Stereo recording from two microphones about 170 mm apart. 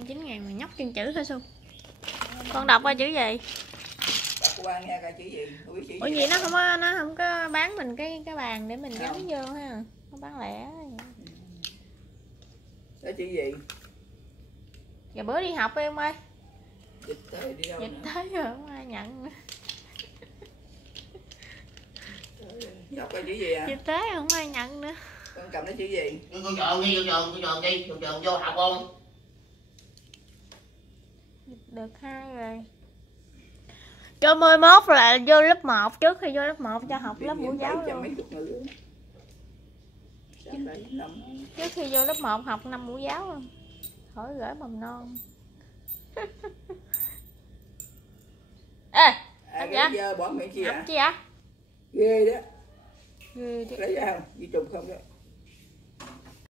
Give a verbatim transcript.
chín ngàn mà nhóc chân chữ hả Xuân? Con đọc qua chữ gì? Qua nghe coi chữ gì? Chữ Ủa gì, gì nó không có nó không có bán mình cái cái bàn để mình gắn vô ha. Nó bán lẻ. Đó chữ gì? Giờ bữa đi học em ơi. Dịch tới đi đâu Dịch nữa? Tới rồi không ai nhận. Học coi chữ gì à? Dịch tới không ai nhận nữa. Con cầm nó chữ gì? Cô chọn đi, cô chọn, cô chọn đi, cô chọn vô học không? Được hai rồi. Cho mười mốt là vô lớp một trước khi vô lớp một cho học lớp mẫu giáo luôn. Trước khi vô lớp một học năm mẫu giáo luôn. Khỏi gửi mầm non. Ê, à, dạ? Giờ bỏ miệng chi hả? Chi hả? Ghê đó. Ghê đó. Lấy ra không? Đi trùng không đó.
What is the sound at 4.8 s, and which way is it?
Speech, 65° left (ahead or behind).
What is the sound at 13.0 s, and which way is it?
Speech, 60° left (ahead or behind).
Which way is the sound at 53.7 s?
60° left (ahead or behind).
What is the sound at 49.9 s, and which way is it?
Speech, 60° left (ahead or behind).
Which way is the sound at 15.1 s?
5° left (ahead or behind).